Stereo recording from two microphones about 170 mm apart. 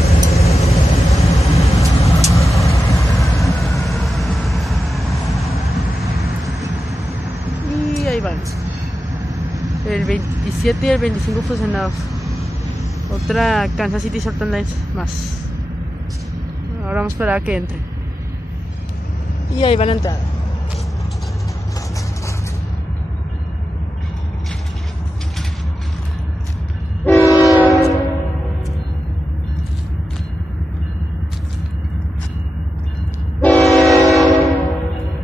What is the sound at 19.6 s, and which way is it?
Speech, 35° left (ahead or behind).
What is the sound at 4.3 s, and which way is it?
Vehicle, centre (ahead or behind).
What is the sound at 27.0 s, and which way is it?
Train, 15° left (ahead or behind).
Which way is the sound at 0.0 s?
35° left (ahead or behind).